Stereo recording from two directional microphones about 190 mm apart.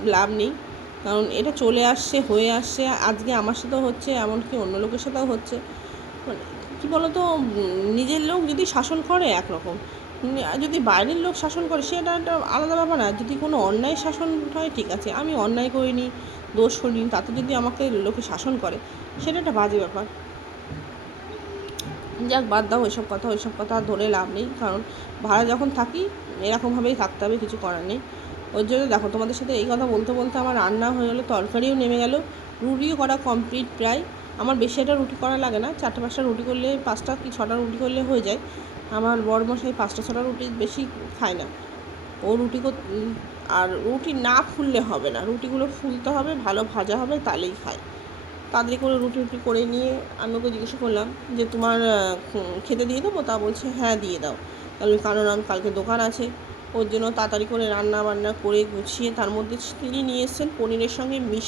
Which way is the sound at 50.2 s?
35° right (ahead or behind).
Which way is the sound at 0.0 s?
35° right (ahead or behind).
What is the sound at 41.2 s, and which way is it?
Speech, 35° right (ahead or behind).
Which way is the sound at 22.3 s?
30° right (ahead or behind).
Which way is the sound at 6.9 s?
30° right (ahead or behind).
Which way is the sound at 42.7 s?
30° right (ahead or behind).